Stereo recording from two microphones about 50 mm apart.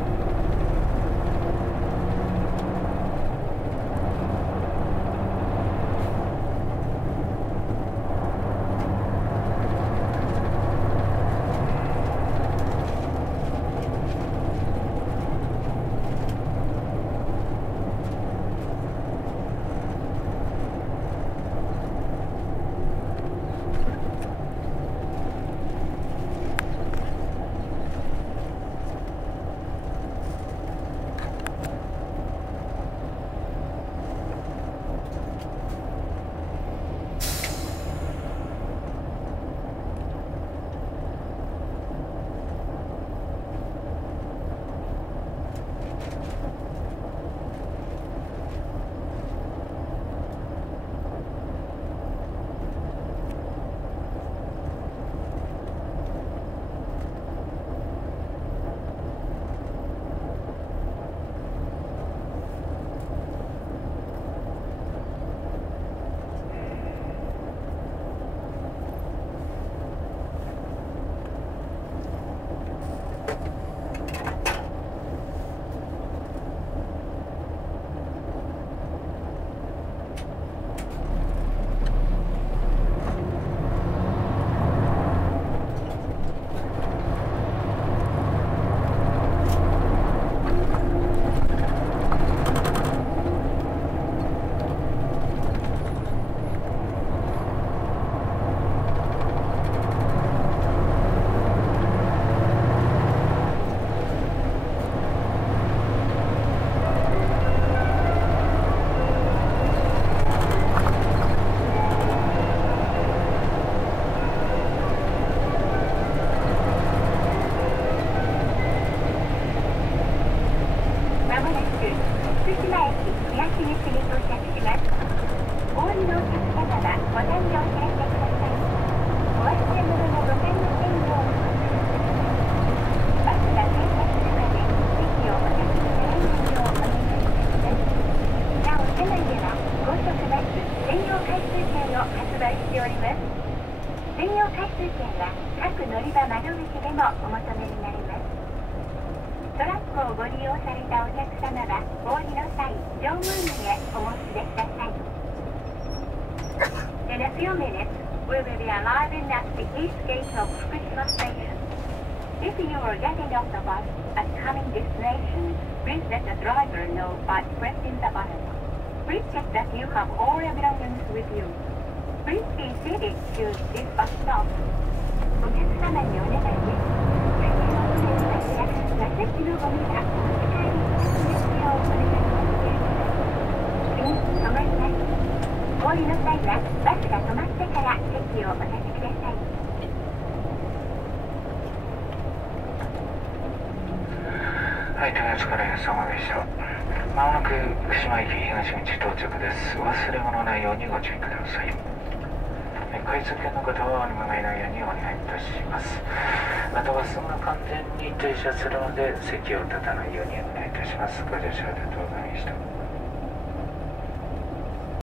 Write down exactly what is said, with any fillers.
In a few minutes, we will be arriving at the east gate of Fukushima Station. If you are getting off the bus at coming destination, please let the driver know by pressing the button. Please check that you have all your belongings with you. Please be seated to this bus stop. お客様にお願いです。先ほどの列車や座席のゴミがお持ち帰りいただきますようお願いします。次、止まります。お降りの際はバスが止まってから席をお立ちください。はい、手のお疲れ様でした。まもなく福島駅東口到着です。忘れ物ないようにご注意ください。回数券の方はお見舞いないようにお願いいたします。またバスが完全に停車するので席を立たないようにお願いいたします。ご乗車ありがとうございました。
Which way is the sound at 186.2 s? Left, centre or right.
Centre.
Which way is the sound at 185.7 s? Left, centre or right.
Centre.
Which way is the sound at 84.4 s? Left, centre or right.
Centre.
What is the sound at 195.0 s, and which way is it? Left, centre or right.
Speech, left.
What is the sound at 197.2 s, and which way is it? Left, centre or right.
Speech, centre.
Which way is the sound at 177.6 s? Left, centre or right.
Centre.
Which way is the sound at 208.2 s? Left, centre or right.
Centre.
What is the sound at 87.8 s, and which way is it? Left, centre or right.
Vehicle, centre.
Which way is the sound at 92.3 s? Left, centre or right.
Right.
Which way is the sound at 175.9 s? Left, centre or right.
Centre.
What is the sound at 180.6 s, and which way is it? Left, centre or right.
Mouse, centre.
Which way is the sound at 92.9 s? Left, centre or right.
Centre.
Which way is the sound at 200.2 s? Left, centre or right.
Centre.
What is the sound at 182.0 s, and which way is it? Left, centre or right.
Vehicle, centre.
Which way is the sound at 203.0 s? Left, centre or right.
Centre.